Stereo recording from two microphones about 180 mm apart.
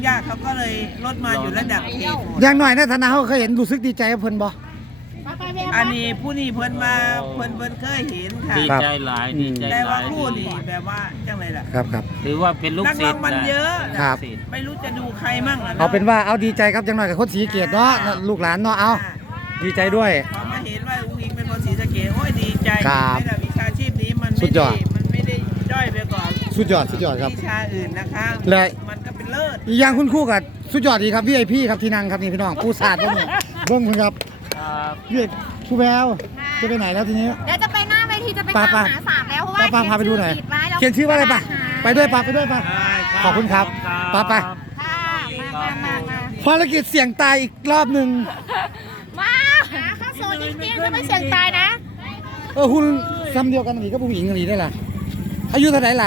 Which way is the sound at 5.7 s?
5° left (ahead or behind).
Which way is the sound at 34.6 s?
25° left (ahead or behind).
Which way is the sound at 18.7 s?
25° right (ahead or behind).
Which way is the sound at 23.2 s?
15° left (ahead or behind).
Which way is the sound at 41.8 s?
30° right (ahead or behind).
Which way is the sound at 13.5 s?
10° left (ahead or behind).